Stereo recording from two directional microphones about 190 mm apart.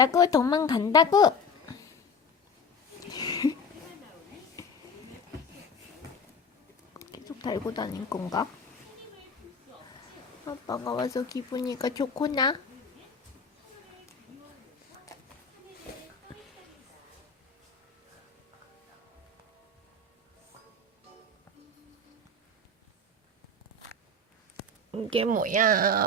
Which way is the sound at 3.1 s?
20° left (ahead or behind).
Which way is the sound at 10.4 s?
20° left (ahead or behind).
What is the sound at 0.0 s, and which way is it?
Speech, 20° left (ahead or behind).